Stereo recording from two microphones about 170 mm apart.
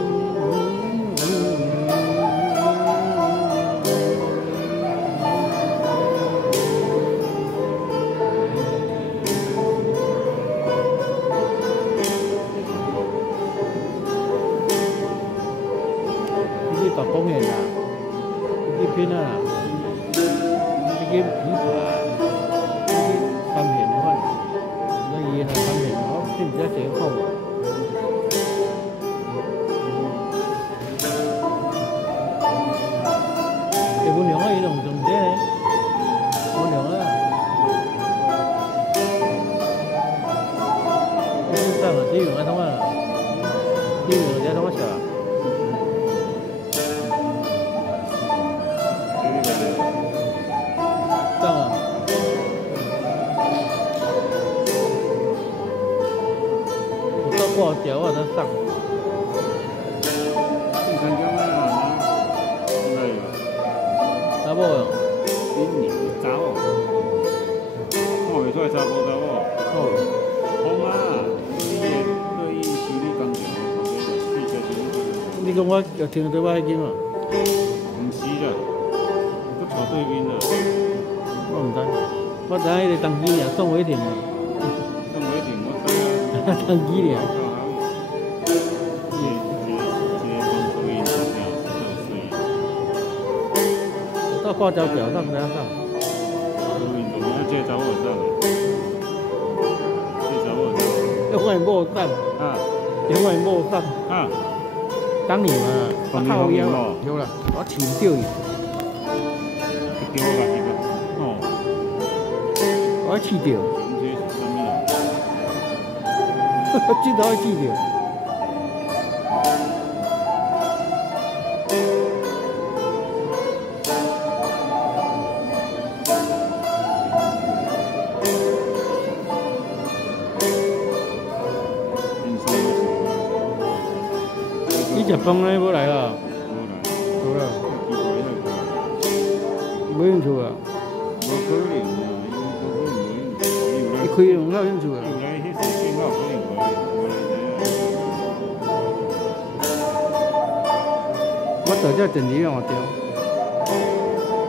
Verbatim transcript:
大公园啊，这边啊，这个琵琶，这个三片的话，那伊那三片，我先唔知几好。你本娘啊，伊弄中间呢，本娘啊，这上啊，这用啊，通啊，这用在通啊小。 挂脚啊，在上。你看这嘛，那有。查某哟。今年查某。看袂出来查甫查某。好。好啊，你对伊修理工程，后边就你讲我又听到我迄间啊？唔是啦，搁坐对面啦。我唔知，我知迄个当机尔宋伟霆啊。宋伟霆，我知啊。当机尔。 挂胶表上怎样上？那这找我上，这找我上，因为无上啊，因为无上啊。当年啊，我靠腰有啦，我停掉伊，丢啦这个，哦，我去掉。这头去掉。 日本咧要来啦，无啦，无兴趣啊，无可能啊，伊开用有兴趣啊。有来迄时间我可能无来，无来我到这电视让我调。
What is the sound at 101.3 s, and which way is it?
Speech, 5° right (ahead or behind).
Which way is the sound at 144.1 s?
5° right (ahead or behind).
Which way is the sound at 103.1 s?
10° right (ahead or behind).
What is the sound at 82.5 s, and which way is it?
Speech, 5° right (ahead or behind).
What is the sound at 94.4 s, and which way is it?
Speech, 10° right (ahead or behind).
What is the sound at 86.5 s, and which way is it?
Speech, centre (ahead or behind).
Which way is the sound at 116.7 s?
5° right (ahead or behind).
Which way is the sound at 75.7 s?
Centre (ahead or behind).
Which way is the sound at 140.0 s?
15° right (ahead or behind).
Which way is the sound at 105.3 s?
10° right (ahead or behind).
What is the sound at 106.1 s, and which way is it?
Speech, 10° left (ahead or behind).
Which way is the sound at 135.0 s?
Centre (ahead or behind).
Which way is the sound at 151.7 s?
5° left (ahead or behind).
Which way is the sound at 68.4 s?
40° left (ahead or behind).